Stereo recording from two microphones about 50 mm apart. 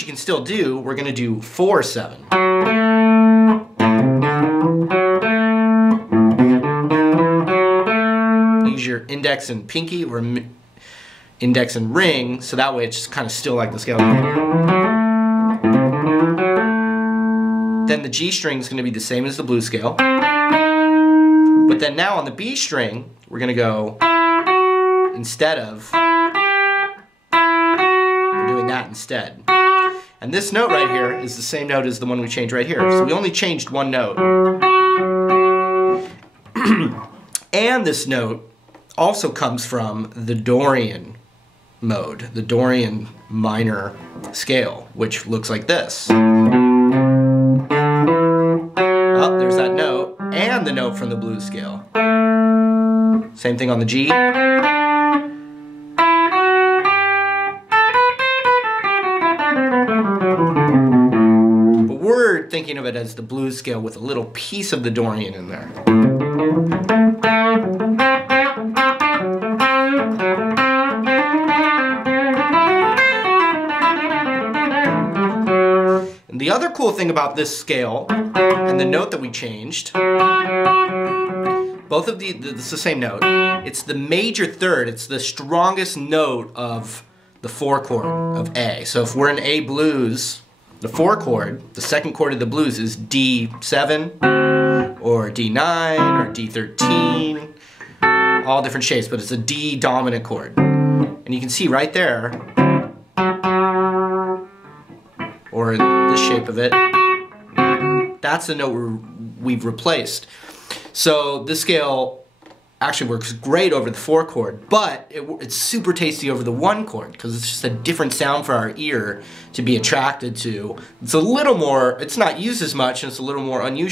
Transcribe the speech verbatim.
you can still do, we're gonna do four seven. Use your index and pinky, or index and ring, so that way it's just kind of still like the scale. Then the G string is going to be the same as the blues scale. But then now on the B string, we're going to go, instead of, we're doing that instead. And this note right here is the same note as the one we changed right here. So we only changed one note. And this note also comes from the Dorian mode, the Dorian minor scale, which looks like this. Oh, there's that note, and the note from the blues scale. Same thing on the G. But we're thinking of it as the blues scale with a little piece of the Dorian in there. The other cool thing about this scale and the note that we changed, both of the, it's the same note, it's the major third, it's the strongest note of the four chord of A. So if we're in A blues, the four chord, the second chord of the blues is D seven, or D nine, or D thirteen, all different shapes, but it's a D dominant chord. And you can see right there, or the shape of it, that's the note we're, we've replaced. So this scale actually works great over the four chord, but it, it's super tasty over the one chord because it's just a different sound for our ear to be attracted to. It's a little more, it's not used as much, and it's a little more unusual.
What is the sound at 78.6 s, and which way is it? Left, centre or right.
Speech, centre.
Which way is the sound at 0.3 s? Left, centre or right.
Centre.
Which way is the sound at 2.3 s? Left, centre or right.
Centre.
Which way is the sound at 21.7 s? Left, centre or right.
Centre.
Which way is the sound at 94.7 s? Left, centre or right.
Centre.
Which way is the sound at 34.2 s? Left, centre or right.
Centre.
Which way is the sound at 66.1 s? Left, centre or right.
Right.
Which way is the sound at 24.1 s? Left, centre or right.
Centre.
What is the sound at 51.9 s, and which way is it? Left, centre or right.
Music, right.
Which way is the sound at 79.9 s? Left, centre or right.
Centre.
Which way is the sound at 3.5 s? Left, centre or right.
Centre.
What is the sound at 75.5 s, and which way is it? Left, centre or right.
Music, centre.